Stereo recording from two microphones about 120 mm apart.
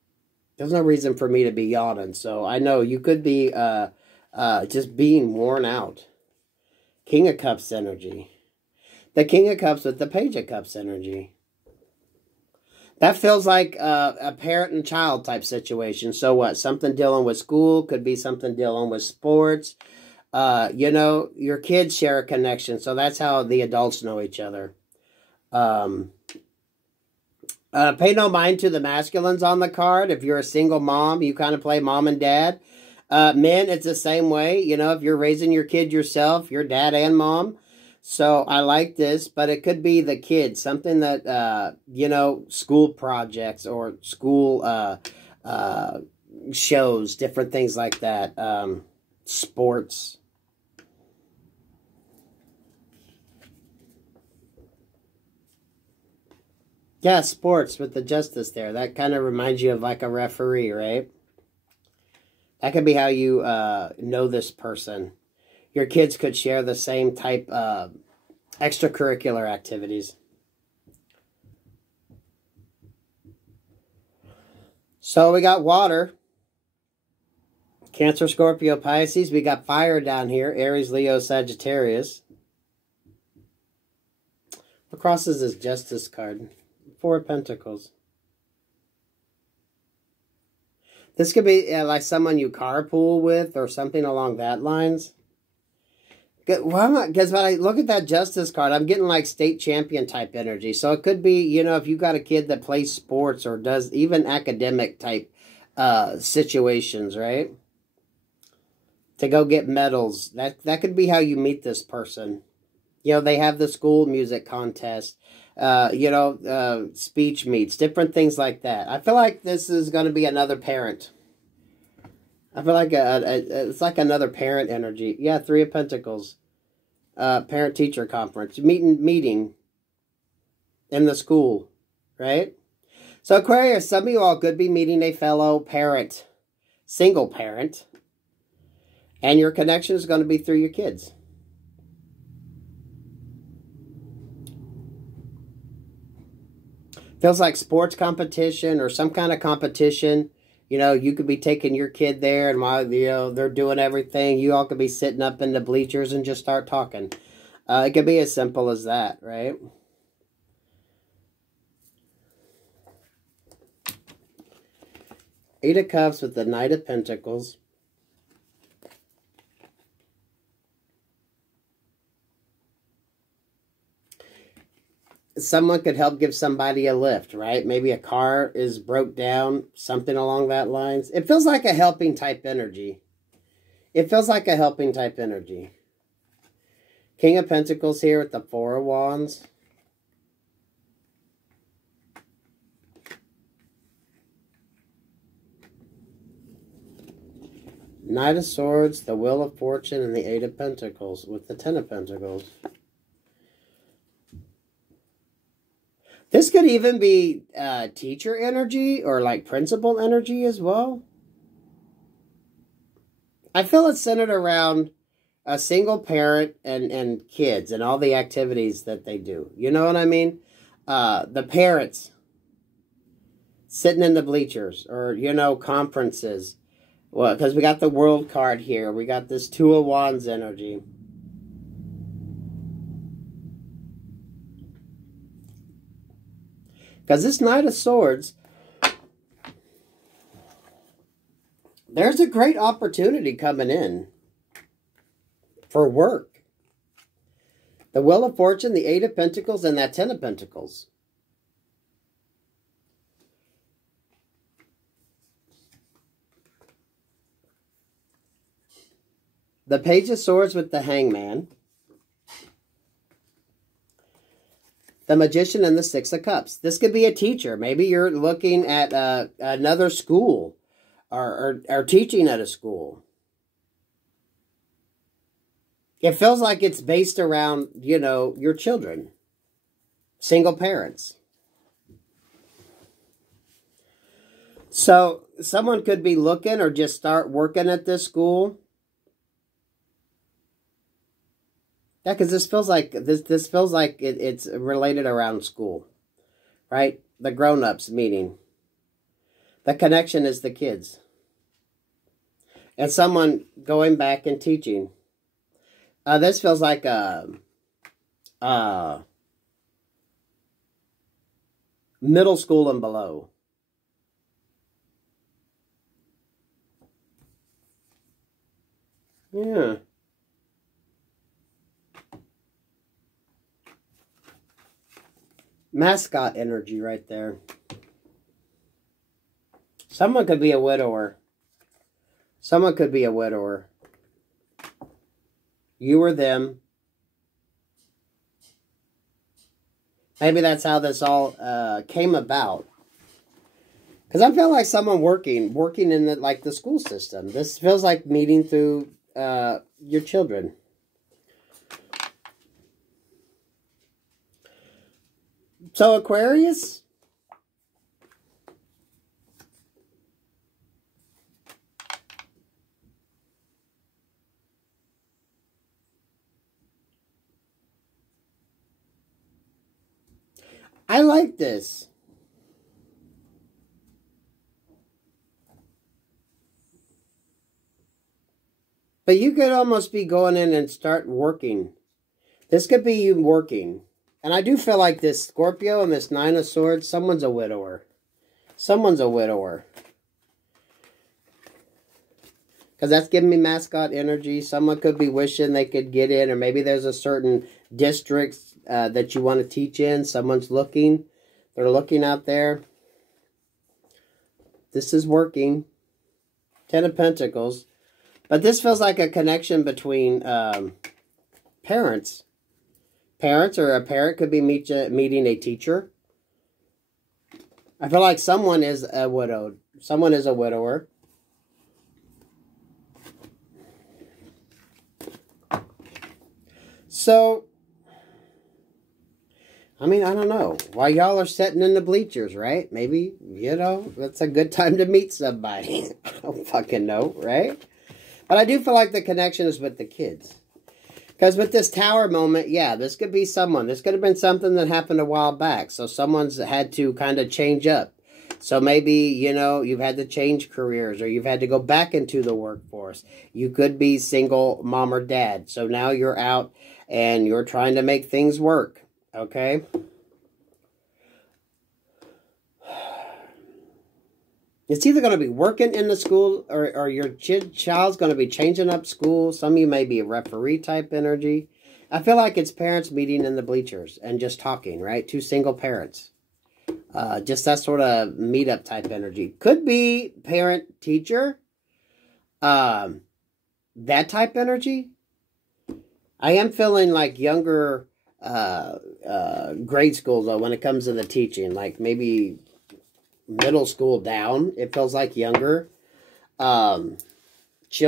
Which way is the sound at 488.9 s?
55° right (ahead or behind).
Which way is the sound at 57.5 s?
25° right (ahead or behind).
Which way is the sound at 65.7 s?
55° right (ahead or behind).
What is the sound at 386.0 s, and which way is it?
Speech, 25° right (ahead or behind).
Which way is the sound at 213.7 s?
20° right (ahead or behind).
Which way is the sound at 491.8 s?
20° left (ahead or behind).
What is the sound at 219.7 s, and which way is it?
Speech, 25° right (ahead or behind).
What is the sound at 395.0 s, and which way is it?
Speech, 20° right (ahead or behind).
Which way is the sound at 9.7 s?
60° right (ahead or behind).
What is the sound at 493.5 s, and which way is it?
Speech, 30° right (ahead or behind).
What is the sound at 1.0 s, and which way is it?
Speech, 20° right (ahead or behind).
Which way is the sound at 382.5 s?
55° right (ahead or behind).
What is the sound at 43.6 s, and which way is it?
Speech, 50° right (ahead or behind).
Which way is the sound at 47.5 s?
20° right (ahead or behind).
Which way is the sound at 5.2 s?
30° right (ahead or behind).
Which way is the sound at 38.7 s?
20° right (ahead or behind).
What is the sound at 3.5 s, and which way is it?
Speech, 20° right (ahead or behind).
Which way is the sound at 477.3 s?
20° right (ahead or behind).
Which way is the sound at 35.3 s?
55° right (ahead or behind).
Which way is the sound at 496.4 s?
25° right (ahead or behind).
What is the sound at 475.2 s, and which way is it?
Speech, 20° right (ahead or behind).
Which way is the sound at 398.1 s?
20° right (ahead or behind).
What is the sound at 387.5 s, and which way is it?
Speech, 45° right (ahead or behind).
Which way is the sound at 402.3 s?
20° right (ahead or behind).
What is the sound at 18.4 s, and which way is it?
Speech, 45° right (ahead or behind).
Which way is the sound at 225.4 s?
55° right (ahead or behind).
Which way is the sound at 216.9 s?
20° right (ahead or behind).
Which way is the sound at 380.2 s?
55° right (ahead or behind).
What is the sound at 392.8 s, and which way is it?
Speech, 30° right (ahead or behind).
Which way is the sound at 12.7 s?
15° right (ahead or behind).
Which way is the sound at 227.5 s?
60° right (ahead or behind).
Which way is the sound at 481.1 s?
60° right (ahead or behind).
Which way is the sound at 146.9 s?
20° right (ahead or behind).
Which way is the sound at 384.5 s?
20° right (ahead or behind).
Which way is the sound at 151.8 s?
20° right (ahead or behind).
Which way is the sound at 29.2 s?
20° right (ahead or behind).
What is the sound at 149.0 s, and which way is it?
Speech, 20° right (ahead or behind).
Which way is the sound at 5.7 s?
20° right (ahead or behind).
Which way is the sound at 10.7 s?
20° right (ahead or behind).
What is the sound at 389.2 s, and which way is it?
Speech, 50° right (ahead or behind).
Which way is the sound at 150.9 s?
55° right (ahead or behind).